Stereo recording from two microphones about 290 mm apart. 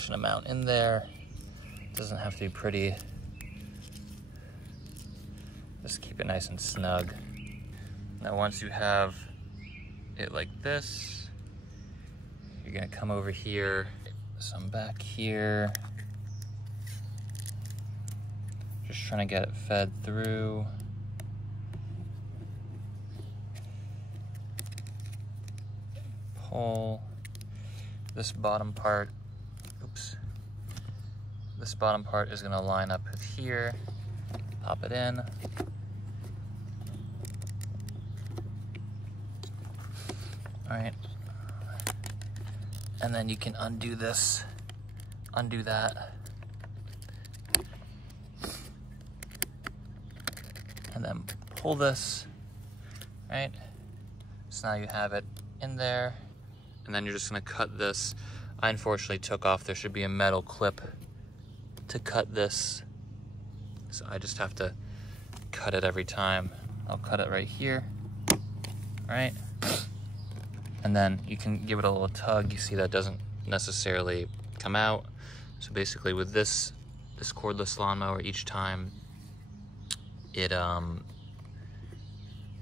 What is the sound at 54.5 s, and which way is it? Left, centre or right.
Speech, centre.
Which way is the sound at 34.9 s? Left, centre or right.
Centre.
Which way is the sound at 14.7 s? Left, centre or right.
Right.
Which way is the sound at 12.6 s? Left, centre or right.
Centre.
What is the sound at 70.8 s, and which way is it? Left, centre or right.
Speech, centre.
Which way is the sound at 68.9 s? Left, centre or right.
Centre.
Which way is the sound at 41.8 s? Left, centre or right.
Centre.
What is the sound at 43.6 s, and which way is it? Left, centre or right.
Speech, centre.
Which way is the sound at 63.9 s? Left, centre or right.
Centre.